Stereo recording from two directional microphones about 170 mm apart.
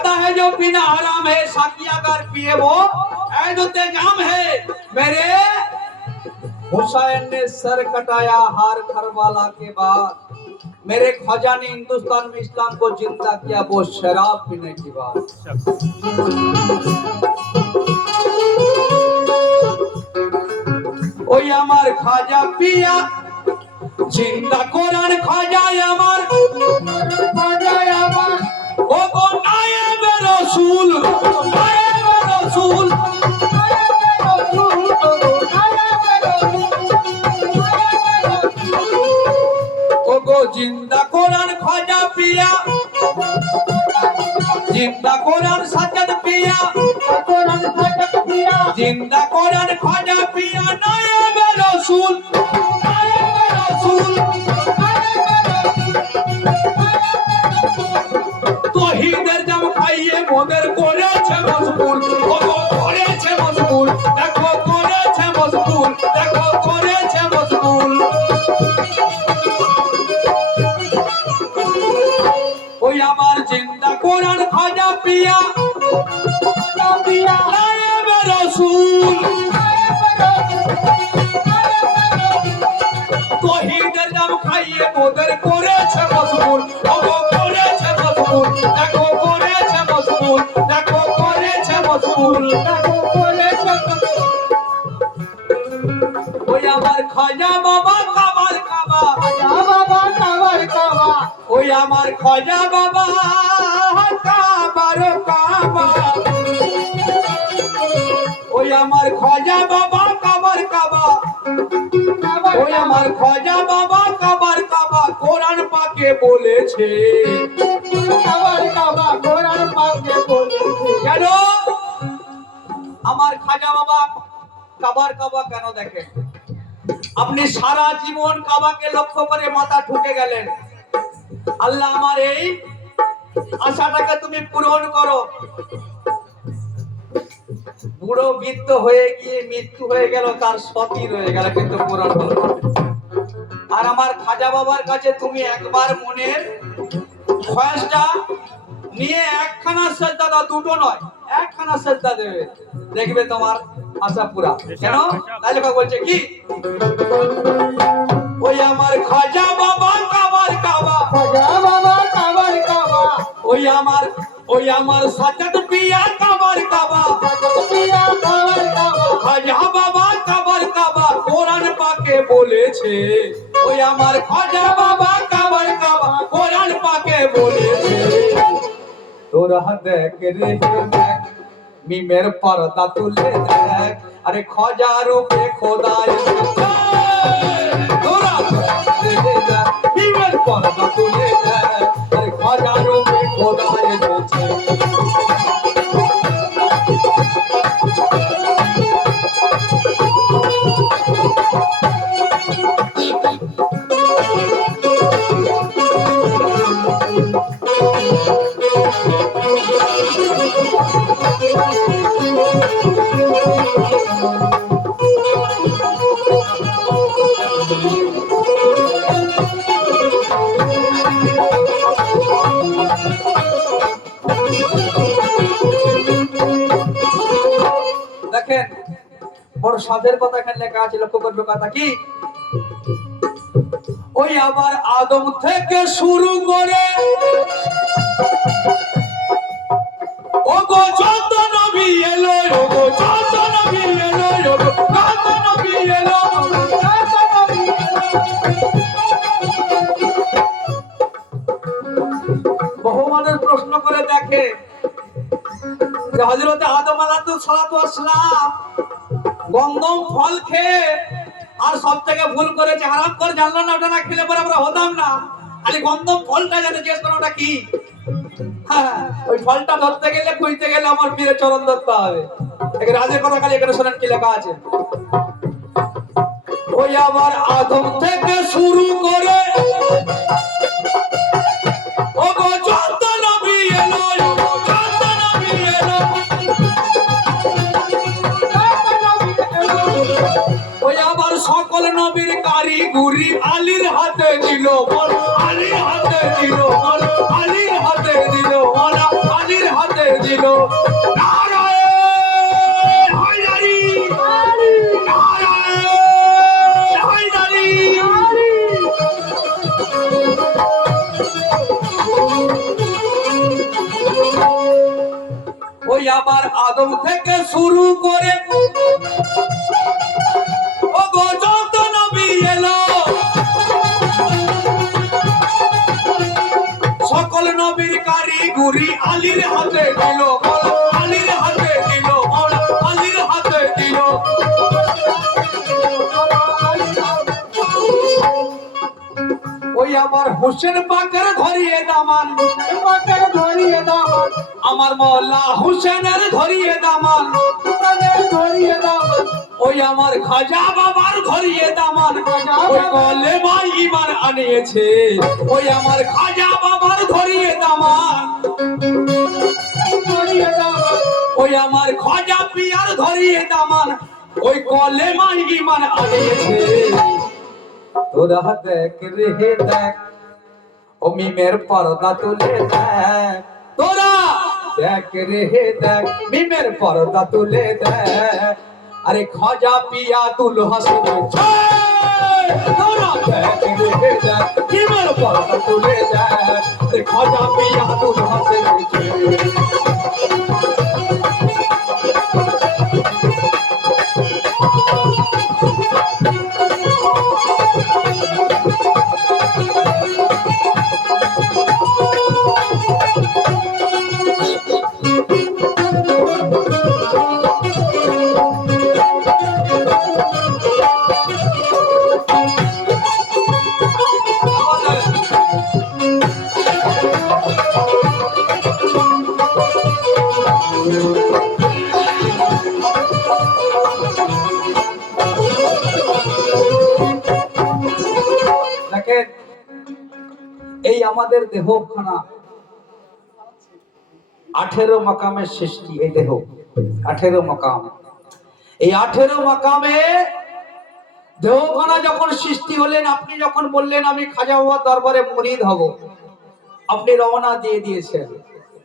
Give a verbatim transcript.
है जो पीना हराम है, साकिया अगर पिए वो ऐदुते जाम है। मेरे हुसैन ने सर कटाया हार करबला के बाद। मेरे ख्वाजा ने हिंदुस्तान में इस्लाम को जिंदा किया वो शराब पीने की बात। ओई हमार ख्वाजा पिया जिंदा कुरान, ख्वाजा हमार ख्वाजा हमार ओ को नायब रसूल, नायब रसूल, नायब रसूल, नायब रसूल ओ को जिंदा कुरान ख्वाजा पिया, जिंदा कुरान सजद पिया, कुरान सजद पिया, जिंदा कुरान ख्वाजा पिया, नायब रसूल, नायब रसूल, तौहीদের জাম খাইয়ে মোদের করেছে মজবুর, ও করেছে মজবুর, দেখো করেছে মজবুর, দেখো করেছে মজবুর। ওই আমার জিন্দা কোরআন খাজা পিয়া, খাজা পিয়া, নায়েব রাসূল, তৌহীদের জাম খাইয়ে মোদের করেছে মজবুর, ও করেছে মজবুর, দেখো করেছে মজবুর, দেখো করেছে মজবুর, দেখো করেছে মজবুর। ওই আমার খাজা বাবা কাবার কাবা, খাজা বাবা কাবার কাবা, ওই আমার খাজা বাবা কাবার কাবা, ওই আমার খাজা বাবা কাবার কাবা, ওই আমার খাজা বাবা কাবার কাবা কোরআন পাকে বলেছে, কাবার কাবা কোরআন পাকে বলেছে। কেন আমার খাজা বাবা কাবার কাবা কেন দেখেন? আপনি সারা জীবন কাবাকে লক্ষ্য করে মাথা ঠুকে গেলেন, আল্লাহ আমার এই আশাটাকে তুমি পূরণ করো। বুড়ো বৃদ্ধ হয়ে গিয়ে মৃত্যু হয়ে গেল, তার সতী রয়ে গেল, কিন্তু পূরণ হলো না। আর আমার খাজা বাবার কাছে তুমি একবার মনের খয়াসটা নিয়ে একখানা সেজদা দাও, দুটো নয় একখানা সেজদা দেবে, দেখবে তোমার আশা পুরা। কেন তাই লেখা বলছে কি? ওই আমার খাজা বাবা কাবার কাবা, খাজা বাবা কাবার কাবা, ওই আমার ওই আমার সাজদ পিয়া কাবার কাবা, সাজদ পিয়া কাবার কাবা, খাজা বাবা কাবার কাবা কোরআন পাকে বলেছে, ওই আমার খাজা বাবা কাবার কাবা কোরআন পাকে বলেছে। তোরা দেখ রে দেখ মিমের পর্দা তুলে দেখ, আরে খাজা রূপে খোদায় তোরা দেখ মিমের পর্দা তুলে দেখ, আরে খাজা রূপে খোদায় এসেছে। দেখেন বড় সাধের কথা এখানে লেখা আছে, লক্ষ্য করবে কথা কি, ওই আমার আদম থেকে শুরু করে ও গো যত নবী এলো, ও গো যত নবী এলো, ও গো যত নবী এলো, বহু মানুষ প্রশ্ন করে দেখে যে হযরত আদম আলাইহিস সালাতু ওয়াস সালাম গন্ধম ফল খেয়ে আর সব থেকে ভুল করেছে, হারাম করে জানলো না, ওটা না খেলে পরে আমরা হতাম না, খালি গন্ধম ফলটা জানে জিজ্ঞেস করো ওটা কি, হ্যাঁ ওই ফলটা ধরতে গেলে খুঁজতে গেলে আমার পীরের চরণ ধরতে হবে। এখানে রাজের কথা খালি এখানে শোনেন কি লেখা আছে, ওই আমার আদম থেকে শুরু করে ও গো যত নবী এলো, যত নবী এলো, ওই আবার সকল নবীর কারিগরি আলীর হাতে দিল, আলীর হাতে দিল, আলীর হাতে দিল, আলীর হাতে দিল, নারায়ণ হায়দারি, নারায়ণ হায়দারি। ওই আবার আদম থেকে শুরু করে ও গো যত নবী এলো, সকল নবীর কারিগরি আলীর হাতে দিল, আলীর হাতে দিল, আলীর হাতে দিল। ওই আবার হোসেন পাকের ধরিয়ে দামান, পাকের ধরিয়ে দামান, আমার মওলা হোসেনের ধরিয়ে দামান, ধরিয়ে দামান, ওই আমার খাজা বাবার ধরিয়ে দামান, ওই কলেমা ঈমান আনিয়েছে, ওই আমার খাজা বাবার ধরিয়ে দামান, ধরিয়ে দামান, ওই আমার খাজা পিয়ার ধরিয়ে দামান, ওই কলেমা ঈমান আনিয়েছে। তোরা দেখ রে দেখ ও মিমের পর্দা তুলে দেখ, তোরা দেখ রে দেখ মিমের পর্দা তুলে দেখ, আরে খাজা পিয়া তুল হাসবে, তোরা দেখ রে দেখ মিমের পর্দা তুলে দেখ, আরে খাজা পিয়া তুল হাসবে। এই আমাদের দেহখানা আঠেরো মাকামের সৃষ্টি, এই দেহ আঠেরো মাকাম, এই আঠেরো মাকামে দেহখানা যখন সৃষ্টি হলেন, আপনি যখন বললেন আমি খাজা বাবার দরবারে মুরিদ হব, আপনি রওনা দিয়ে দিয়েছেন।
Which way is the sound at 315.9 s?
30° left (ahead or behind).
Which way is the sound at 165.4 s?
30° left (ahead or behind).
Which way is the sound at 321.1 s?
30° left (ahead or behind).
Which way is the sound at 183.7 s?
30° left (ahead or behind).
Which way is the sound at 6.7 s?
30° left (ahead or behind).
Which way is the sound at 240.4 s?
30° left (ahead or behind).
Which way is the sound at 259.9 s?
30° left (ahead or behind).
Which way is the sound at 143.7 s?
30° left (ahead or behind).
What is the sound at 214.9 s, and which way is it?
Music, 30° left (ahead or behind).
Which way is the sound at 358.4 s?
25° left (ahead or behind).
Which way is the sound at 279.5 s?
30° left (ahead or behind).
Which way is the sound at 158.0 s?
30° left (ahead or behind).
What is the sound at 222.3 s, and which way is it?
Organ, 30° left (ahead or behind).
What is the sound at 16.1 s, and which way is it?
Music, 30° left (ahead or behind).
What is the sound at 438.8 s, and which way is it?
A man's voice, 30° left (ahead or behind).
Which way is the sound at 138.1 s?
30° left (ahead or behind).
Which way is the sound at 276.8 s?
30° left (ahead or behind).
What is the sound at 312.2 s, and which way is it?
Music, 30° left (ahead or behind).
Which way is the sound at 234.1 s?
30° left (ahead or behind).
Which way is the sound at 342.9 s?
30° left (ahead or behind).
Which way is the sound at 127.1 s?
30° left (ahead or behind).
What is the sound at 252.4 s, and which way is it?
Music, 30° left (ahead or behind).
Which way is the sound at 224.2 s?
30° left (ahead or behind).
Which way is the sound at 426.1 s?
30° left (ahead or behind).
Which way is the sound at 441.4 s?
30° left (ahead or behind).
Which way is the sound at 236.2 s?
30° left (ahead or behind).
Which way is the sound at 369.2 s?
30° left (ahead or behind).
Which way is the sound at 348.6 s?
30° left (ahead or behind).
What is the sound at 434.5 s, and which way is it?
A man's voice, 30° left (ahead or behind).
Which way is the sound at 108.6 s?
30° left (ahead or behind).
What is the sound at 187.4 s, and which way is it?
Music, 30° left (ahead or behind).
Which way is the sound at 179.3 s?
30° left (ahead or behind).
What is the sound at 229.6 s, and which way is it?
A man's voice, 30° left (ahead or behind).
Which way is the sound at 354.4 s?
30° left (ahead or behind).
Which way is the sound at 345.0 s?
30° left (ahead or behind).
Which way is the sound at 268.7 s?
30° left (ahead or behind).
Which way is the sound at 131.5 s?
30° left (ahead or behind).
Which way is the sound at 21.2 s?
30° left (ahead or behind).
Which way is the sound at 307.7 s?
30° left (ahead or behind).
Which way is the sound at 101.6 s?
30° left (ahead or behind).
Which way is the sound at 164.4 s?
30° left (ahead or behind).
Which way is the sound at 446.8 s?
30° left (ahead or behind).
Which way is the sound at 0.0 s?
30° left (ahead or behind).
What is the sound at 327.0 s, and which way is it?
Music, 30° left (ahead or behind).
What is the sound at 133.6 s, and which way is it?
A man's voice, 30° left (ahead or behind).